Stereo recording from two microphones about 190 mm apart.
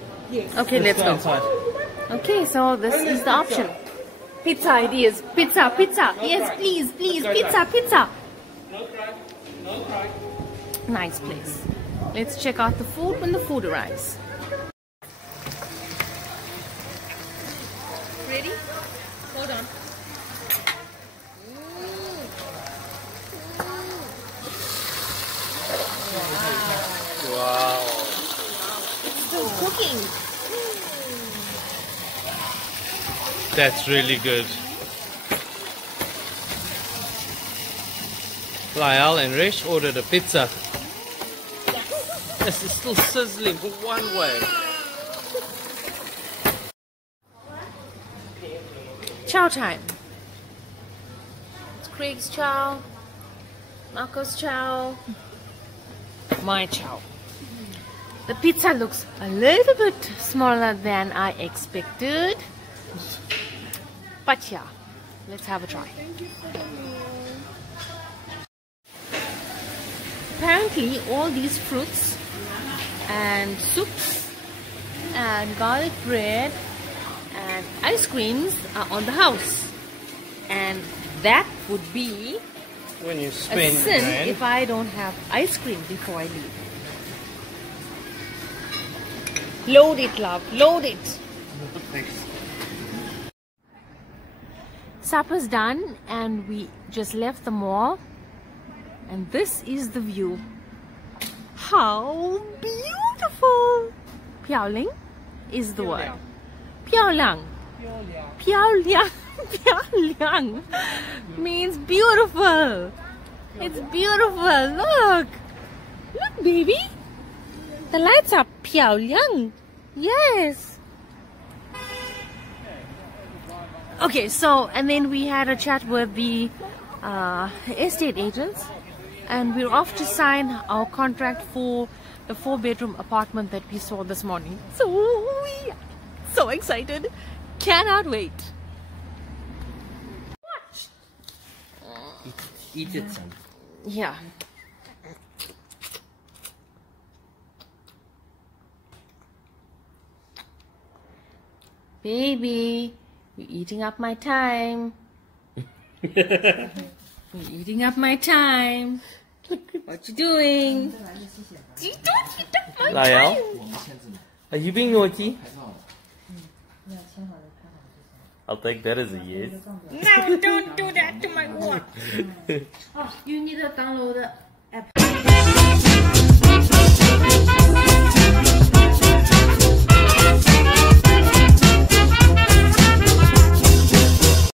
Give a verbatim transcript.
Yes. Okay, let's, let's go. Outside. Okay, so this Only is the pizza. option. Pizza ideas. Pizza, pizza. No yes, cry. please, please. Pizza, back. pizza. No cry. No cry. Nice place. Let's check out the food when the food arrives. Ready? Hold on. Wow. Wow. It's still cooking. That's really good. Lyle and Resh ordered a pizza. Yes. This is still sizzling one way. Chow time. It's Craig's chow, Marco's chow, my chow. The pizza looks a little bit smaller than I expected. But yeah, let's have a try. Apparently all these fruits and soups and garlic bread and ice creams are on the house, and that would be when you spend a sin grand. if I don't have ice cream before I leave. Load it, love, load it. Thanks. Supper's done and we just left the mall, and this is the view. How beautiful! Piaoling is the word. Piaolang. Piaoliang. Piaoliang means beautiful. It's beautiful. Look. Look, baby. The lights are Piaoliang. Yes. Okay, so, and then we had a chat with the uh, estate agents, and we're off to sign our contract for the four bedroom apartment that we saw this morning. So we so excited. Cannot wait. What? Eat, eat it, son. Yeah. Baby, you're eating up my time. You're eating up my time. What you doing? You don't eat up my Lyle, time. Are you being naughty? I'll take that as a yes. No, don't do that to my work. Oh, you need to download the app.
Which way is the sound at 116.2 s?
25° left (ahead or behind).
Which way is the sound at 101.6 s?
5° left (ahead or behind).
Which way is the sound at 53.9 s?
Centre (ahead or behind).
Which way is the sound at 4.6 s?
10° right (ahead or behind).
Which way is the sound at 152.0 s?
5° right (ahead or behind).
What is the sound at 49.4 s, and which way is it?
A woman's voice, 5° left (ahead or behind).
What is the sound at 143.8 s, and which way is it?
A woman's voice, centre (ahead or behind).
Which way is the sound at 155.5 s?
45° right (ahead or behind).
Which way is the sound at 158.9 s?
15° left (ahead or behind).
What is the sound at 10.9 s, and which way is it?
A woman's voice, 5° left (ahead or behind).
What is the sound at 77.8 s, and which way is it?
A woman's voice, centre (ahead or behind).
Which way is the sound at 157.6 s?
60° left (ahead or behind).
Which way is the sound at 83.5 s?
Centre (ahead or behind).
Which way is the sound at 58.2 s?
Centre (ahead or behind).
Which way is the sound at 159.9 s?
60° left (ahead or behind).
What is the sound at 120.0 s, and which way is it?
A woman's voice, 15° left (ahead or behind).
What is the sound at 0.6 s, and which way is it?
A woman's voice, 10° left (ahead or behind).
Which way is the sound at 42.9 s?
Centre (ahead or behind).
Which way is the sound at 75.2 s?
5° right (ahead or behind).